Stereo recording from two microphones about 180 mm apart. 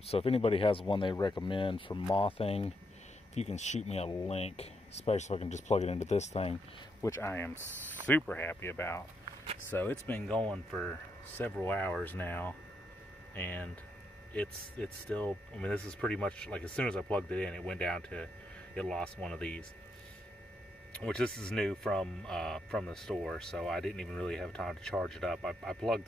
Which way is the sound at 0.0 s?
35° left (ahead or behind).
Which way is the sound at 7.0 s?
15° left (ahead or behind).